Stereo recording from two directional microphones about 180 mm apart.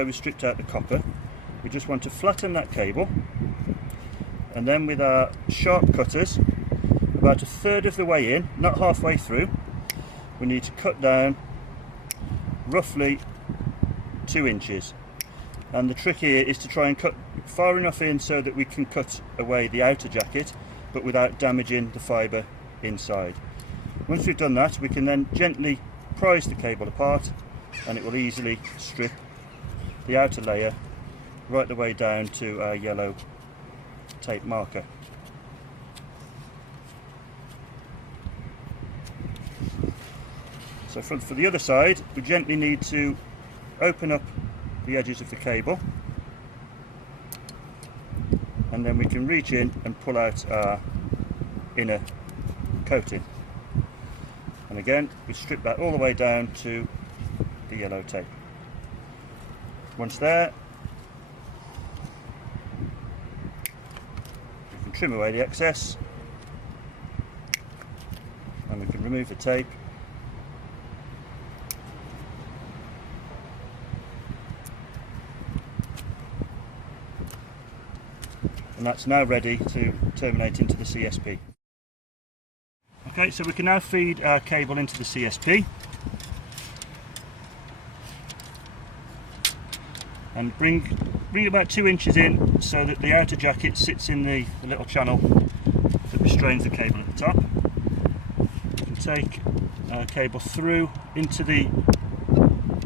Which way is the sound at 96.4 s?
50° right (ahead or behind).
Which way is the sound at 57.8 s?
25° right (ahead or behind).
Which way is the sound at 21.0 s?
25° right (ahead or behind).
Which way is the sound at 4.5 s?
25° right (ahead or behind).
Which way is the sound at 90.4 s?
45° right (ahead or behind).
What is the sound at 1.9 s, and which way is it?
Speech, 25° right (ahead or behind).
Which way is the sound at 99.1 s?
40° right (ahead or behind).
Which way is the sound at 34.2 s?
25° right (ahead or behind).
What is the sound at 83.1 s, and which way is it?
Speech, 50° right (ahead or behind).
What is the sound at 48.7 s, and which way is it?
Speech, 25° right (ahead or behind).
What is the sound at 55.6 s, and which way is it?
Speech, 25° right (ahead or behind).